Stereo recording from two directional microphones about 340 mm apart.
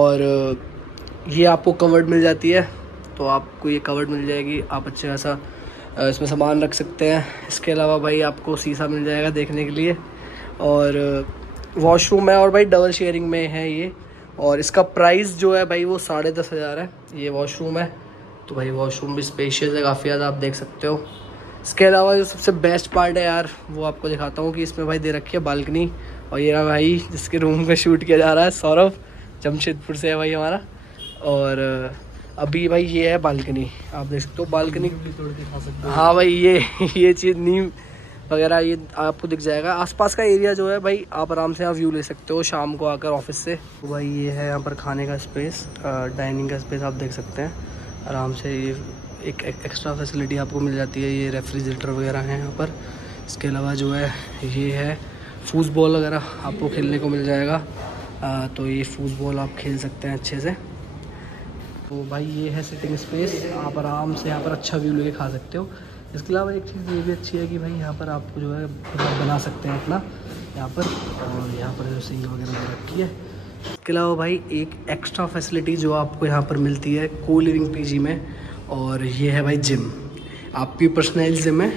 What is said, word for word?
और ये आपको कवर्ड मिल जाती है, तो आपको ये कवर्ड मिल जाएगी, आप अच्छे खासा इसमें सामान रख सकते हैं। इसके अलावा भाई आपको शीशा मिल जाएगा देखने के लिए, और वॉशरूम है, और भाई डबल शेयरिंग में है ये। और इसका प्राइस जो है भाई वो साढ़े दस हज़ार है। ये वॉशरूम है, तो भाई वॉशरूम भी स्पेशियस है काफ़ी ज़्यादा, आप देख सकते हो। इसके अलावा जो सबसे बेस्ट पार्ट है यार वो आपको दिखाता हूँ कि इसमें भाई दे रखी है बालकनी। और ये रहा भाई जिसके रूम में शूट किया जा रहा है, सौरभ जमशेदपुर से है भाई हमारा। और अभी भाई ये है बालकनी, आप देख सकते हो बालकनी भी तोड़ के खा सकते हो। हाँ भाई ये ये चीज़ नीम वगैरह ये आपको दिख जाएगा। आसपास का एरिया जो है भाई आप आराम से यहाँ व्यू ले सकते हो शाम को आकर ऑफिस से। तो भाई ये है यहाँ पर खाने का स्पेस, डाइनिंग का स्पेस आप देख सकते हैं आराम से। ये एक, एक एक्स्ट्रा फैसिलिटी आपको मिल जाती है, ये रेफ्रिजरेटर वगैरह हैं यहाँ पर। इसके अलावा जो है ये है फूटबॉल वगैरह आपको खेलने को मिल जाएगा, आ, तो ये फूटबॉल आप खेल सकते हैं अच्छे से। तो भाई ये है सिटिंग स्पेस, आप आराम से यहाँ पर अच्छा व्यू लेके खा सकते हो। इसके अलावा एक चीज़ ये भी अच्छी है कि भाई यहाँ पर आपको जो है बना सकते हैं अपना यहाँ पर, और यहाँ पर जो सिंक वगैरह रखी है। इसके अलावा भाई एक एक्स्ट्रा फैसिलिटी जो आपको यहाँ पर मिलती है को लिविंग पीजी में, और ये है भाई जिम, आपकी पर्सनल जिम है।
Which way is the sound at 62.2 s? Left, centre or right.
Left.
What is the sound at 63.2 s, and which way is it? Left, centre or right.
Speech, centre.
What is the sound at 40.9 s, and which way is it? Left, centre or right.
Speech, centre.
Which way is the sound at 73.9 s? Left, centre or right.
Centre.